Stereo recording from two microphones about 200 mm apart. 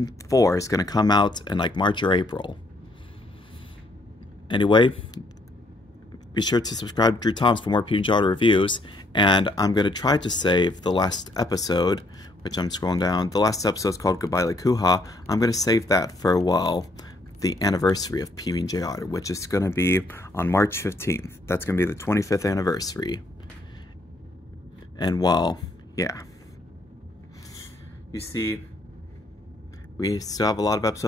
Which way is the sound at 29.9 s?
15° left (ahead or behind).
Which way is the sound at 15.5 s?
20° left (ahead or behind).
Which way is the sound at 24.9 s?
20° left (ahead or behind).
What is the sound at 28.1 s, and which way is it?
Speech, 15° left (ahead or behind).